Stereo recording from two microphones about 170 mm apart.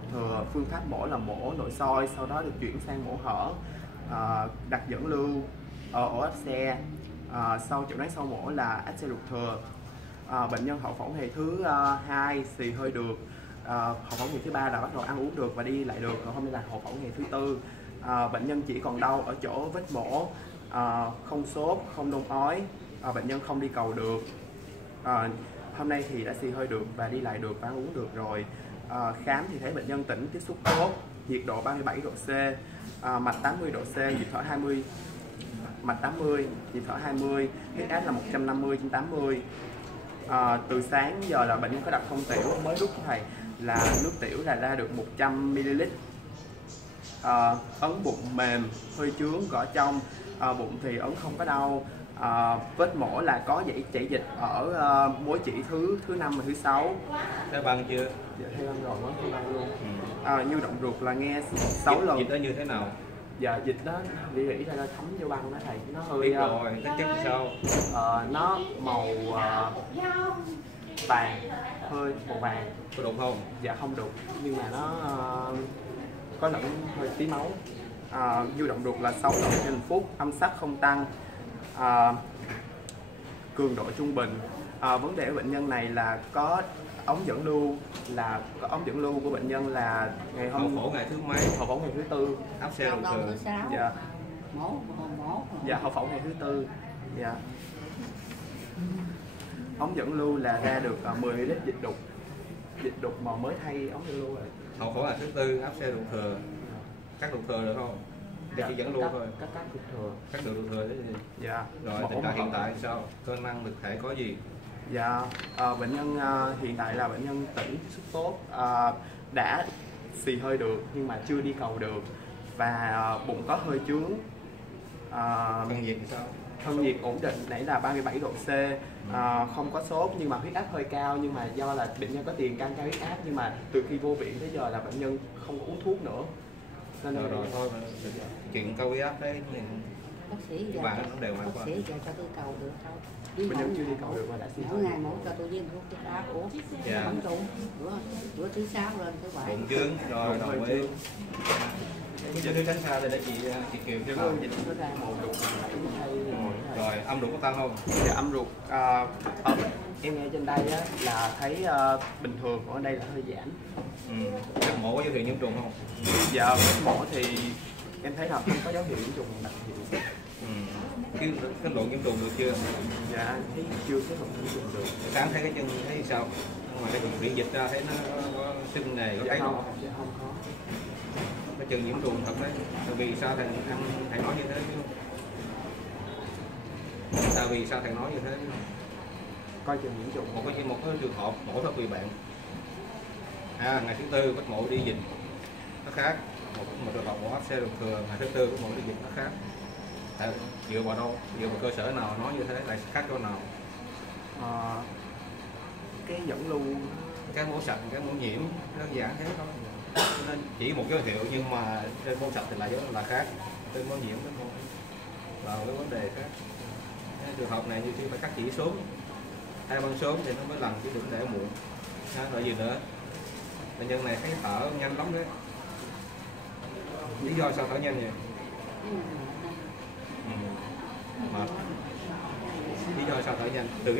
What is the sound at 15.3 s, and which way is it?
Speech, 10° right (ahead or behind).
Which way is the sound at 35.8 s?
10° right (ahead or behind).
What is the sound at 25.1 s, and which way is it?
A man's voice, 15° right (ahead or behind).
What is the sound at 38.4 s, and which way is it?
A man's voice, 15° right (ahead or behind).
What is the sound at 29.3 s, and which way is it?
A man's voice, 15° right (ahead or behind).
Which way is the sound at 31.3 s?
15° right (ahead or behind).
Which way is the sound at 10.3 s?
15° right (ahead or behind).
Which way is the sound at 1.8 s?
15° right (ahead or behind).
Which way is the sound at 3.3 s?
15° right (ahead or behind).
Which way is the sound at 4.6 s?
15° right (ahead or behind).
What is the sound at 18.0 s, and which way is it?
Speech, 10° right (ahead or behind).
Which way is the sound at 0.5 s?
20° right (ahead or behind).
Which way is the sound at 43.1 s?
10° right (ahead or behind).